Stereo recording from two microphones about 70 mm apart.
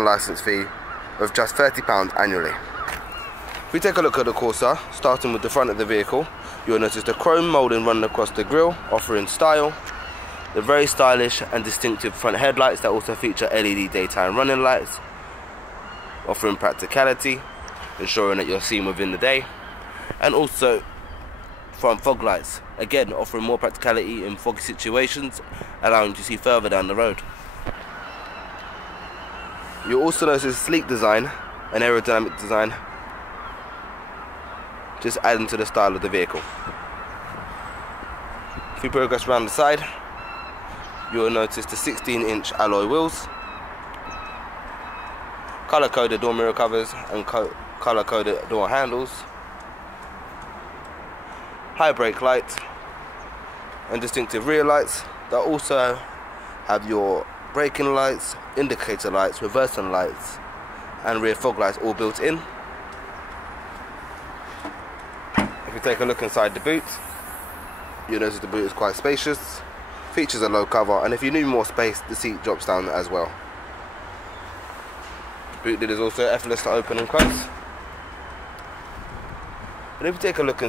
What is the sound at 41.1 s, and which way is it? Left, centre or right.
Speech, centre.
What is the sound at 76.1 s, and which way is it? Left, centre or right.
Speech, centre.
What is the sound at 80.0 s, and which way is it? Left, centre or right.
Speech, centre.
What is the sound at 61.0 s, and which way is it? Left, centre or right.
Speech, centre.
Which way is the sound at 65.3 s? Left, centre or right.
Left.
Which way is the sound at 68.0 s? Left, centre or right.
Centre.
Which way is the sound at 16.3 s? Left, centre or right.
Left.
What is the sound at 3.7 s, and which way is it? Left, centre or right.
Speech, centre.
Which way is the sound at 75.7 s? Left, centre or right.
Centre.